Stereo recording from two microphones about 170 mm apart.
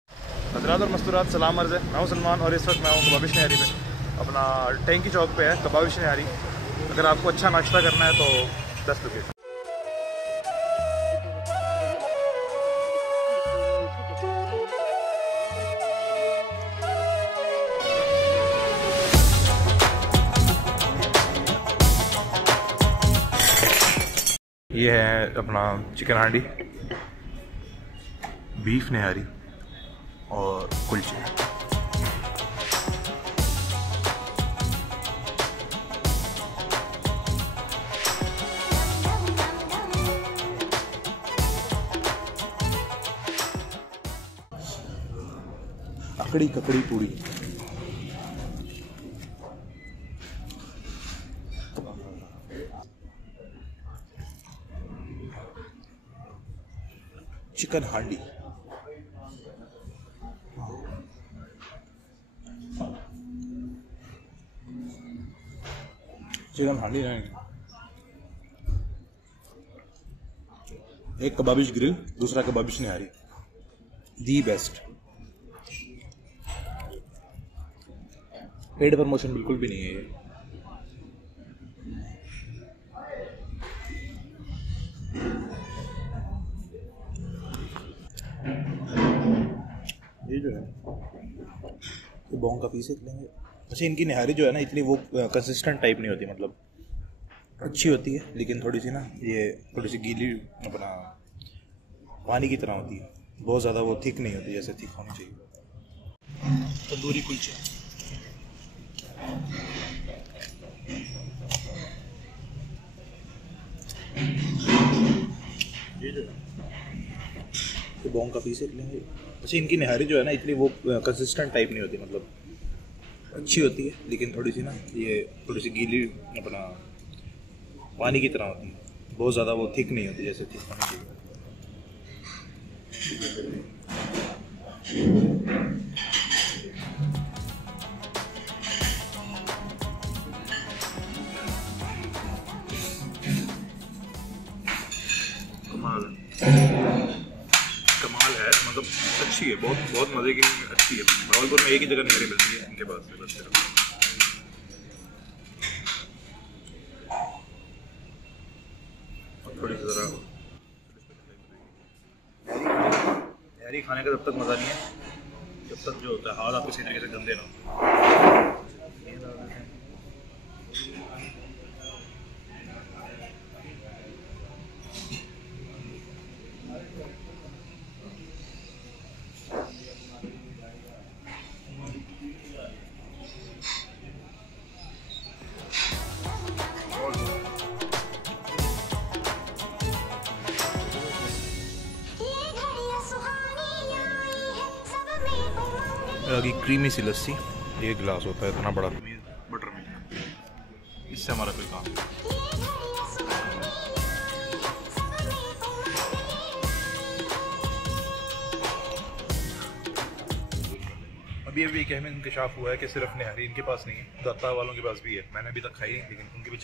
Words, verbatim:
हज़रात और मस्तूरात सलाम अर्ज़ है। मैं हूं सलमान और इस वक्त मैं हूँ कबाबिश नहरी में, अपना टैंकी चौक पे है कबाबिश नहरी। अगर आपको अच्छा नाश्ता करना है तो दस रुपये। ये है अपना चिकन हांडी, बीफ नहारी और कुलचे। अकड़ी ककड़ी पूरी, चिकन हांडी, चिकन हांडी नहीं, एक कबाबिश ग्रिल, दूसरा कबाबिश निहारी, दी बेस्ट। पेड प्रमोशन बिल्कुल भी नहीं है ये। ये जो है ये बोंग का पीस लेंगे। अच्छा, इनकी निहारी जो है ना इतनी वो कंसिस्टेंट टाइप नहीं होती, मतलब अच्छी होती है लेकिन थोड़ी सी ना ये थोड़ी सी गीली अपना पानी की तरह होती है, बहुत ज़्यादा वो थिक नहीं होती जैसे थिक होनी चाहिए। तंदूरी कुलचे, ये जो है ये बोंग का पीस लेंगे। अच्छा, इनकी निहारी जो है ना इतनी वो कंसिस्टेंट टाइप नहीं होती, मतलब अच्छी होती है लेकिन थोड़ी सी ना ये थोड़ी सी गीली अपना पानी की तरह होती है, बहुत ज़्यादा वो थिक नहीं होती जैसे थिक होनी चाहिए। कमाल कमाल है, मतलब अच्छी है, बहुत बहुत मज़े की अच्छी है। भावलपुर में एक ही जगह निहारी मिलती है इनके पास से, बस सिर्फ। थोड़ी सी ज़रा निहारी खाने का जब तक मज़ा नहीं है जब तक जो होता है हाथ आपके सीने से गंदे ना हो। आगे क्रीमी सी लस्सी, ये गिलास होता है इतना बड़ा बटर मिल्क, इससे हमारा कोई काम नहीं। अभी अभी एक अहम इंकशाफ हुआ है कि सिर्फ निहारी इनके पास नहीं है, दाता वालों के पास भी है। मैंने अभी तक खाई नहीं लेकिन उनके भी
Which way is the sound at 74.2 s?
50° right (ahead or behind).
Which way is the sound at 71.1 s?
40° right (ahead or behind).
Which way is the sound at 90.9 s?
20° left (ahead or behind).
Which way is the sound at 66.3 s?
35° right (ahead or behind).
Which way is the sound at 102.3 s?
60° right (ahead or behind).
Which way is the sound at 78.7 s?
40° right (ahead or behind).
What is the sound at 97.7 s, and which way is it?
A man's voice, 45° right (ahead or behind).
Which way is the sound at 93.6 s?
60° right (ahead or behind).